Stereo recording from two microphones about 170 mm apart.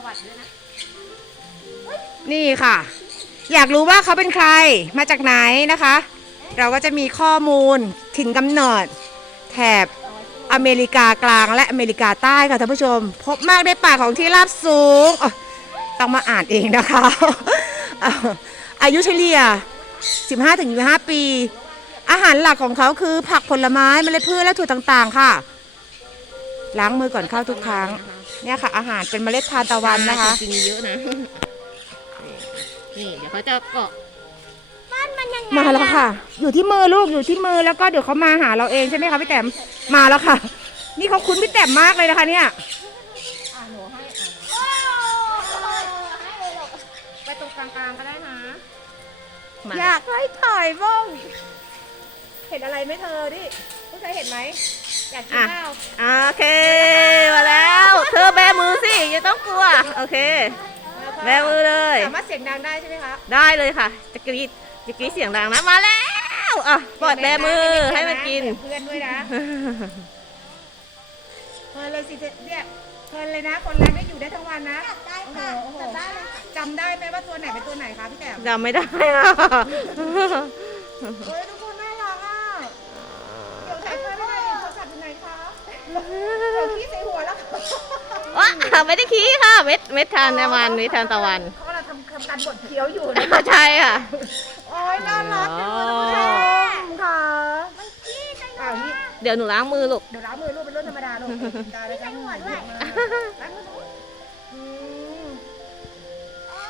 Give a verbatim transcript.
นี่ค่ะอยากรู้ว่าเขาเป็นใครมาจากไหนนะคะเราก็จะมีข้อมูลถิ่นกำเนิดแถบอเมริกากลางและอเมริกาใต้ค่ะท่านผู้ชมพบมากในป่าของที่ราบสูงต้องมาอ่านเองนะคะอายุเฉลี่ย สิบห้าถึงยี่สิบห้า ปีอาหารหลักของเขาคือผักผลไม้เมล็ดพืชและถั่วต่างๆค่ะล้างมือก่อนเข้าทุกครั้งเนี่ยค่ะอาหารเป็นเมล็ดทานตะวันนะคะกินเยอะนะนี่เดี๋ยวเขาจะเกาะมาแล้วค่ะอยู่ที่มือลูกอยู่ที่มือแล้วก็เดี๋ยวเขามาหาเราเองใช่ไหมคะพี่แต้มมาแล้วค่ะนี่เขาคุ้นพี่แต้มมากเลยนะคะเนี่ยไปตรงกลางๆก็ได้นะอยากให้ถ่ายบ้างเห็นอะไรไหมเธอดิผู้ชายเห็นไหมอยากกินข้าวโอเคมาแล้วเธอแบมือสิอย่าต้องกลัวโอเคแบมือเลยสามารถเสียงดังได้ใช่ไหมคะได้เลยค่ะจะกรี๊ดจะกรี๊ดเสียงดังนะมาแล้วอ่ะปล่อยแบมือให้มันกินเพื่อนด้วยนะเพลินเลยสิเนี่ยเพลินเลยนะคนรักได้อยู่ได้ทั้งวันนะได้ค่ะจำได้เลยจำได้ไหมว่าตัวไหนเป็นตัวไหนคะพี่แก้วจำไม่ได้อ่ะโอ้ยทุกคนน่ารักอ่ะเดี๋ยวถ่ายเพื่อนได้โทรศัพท์อยู่ไหนคะเดี๋ยวขี้ใส่หัวแล้วว้าไม่ได้ขี้ค่ะเม็ดเม็ดทานตะวันเม็ดทานตะวันเขากำลังทำทำการบดเคี้ยวอยู่นะใช่ค่ะโอ้ยน่ารักจังเลยค่ะมันขี้ใช่ไหมเดี๋ยวหนูล้างมือลูกเดี๋ยวล้างมือลูกเป็นเรื่องธรรมดาลูกใส่หัวด้วยล้างมือ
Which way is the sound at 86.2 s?
5° right (ahead or behind).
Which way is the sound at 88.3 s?
5° right (ahead or behind).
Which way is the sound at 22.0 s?
5° right (ahead or behind).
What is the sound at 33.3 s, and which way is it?
Speech, 50° right (ahead or behind).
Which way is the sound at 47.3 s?
20° right (ahead or behind).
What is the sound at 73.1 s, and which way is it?
Speech, 5° right (ahead or behind).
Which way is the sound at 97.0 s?
15° right (ahead or behind).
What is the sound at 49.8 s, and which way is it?
Speech, 15° right (ahead or behind).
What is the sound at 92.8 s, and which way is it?
Speech, 15° right (ahead or behind).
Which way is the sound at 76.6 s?
5° right (ahead or behind).